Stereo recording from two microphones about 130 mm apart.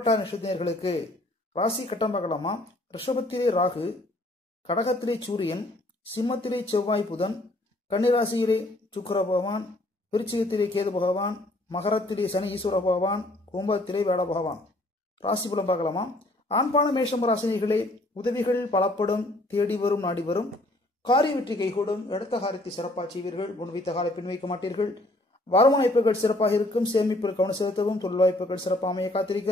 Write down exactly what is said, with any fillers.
நட்சத்திரங்களுக்கு ராசி கட்டம் பார்க்கலாமா. ரிஷபத்திலே ராகு, கடகத்திலே சூரியன், சிம்மத்திலே செவ்வாய் புதன், கன்னிராசியிலே சுக்கிர பகவான், விருச்சிகத்திலே கேது பகவான், மகரத்திலே சனி ஈஸ்வர பகவான், கும்பத்திலே வேட பகவான். ராசி பலம் பார்க்கலாமா. ஆண்பான மேஷம் ராசினிகளே, உதவிகள் பலப்படும், தேடி வரும் நாடி வரும், காரிய வெற்றி கைகூடும், எடுத்த காரியத்தை சிறப்பாக செய்வீர்கள், முன்வைத்த காலை பின்வைக்க மாட்டீர்கள், வருமான வாய்ப்புகள் சிறப்பாக இருக்கும், சேமிப்பில் கவனம் செலுத்தவும், தொழில் வாய்ப்புகள் சிறப்பாக அமைய காத்திருக்கிறது.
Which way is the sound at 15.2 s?
40° left (ahead or behind).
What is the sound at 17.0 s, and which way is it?
Speech, 45° left (ahead or behind).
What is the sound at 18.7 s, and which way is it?
Speech, 35° left (ahead or behind).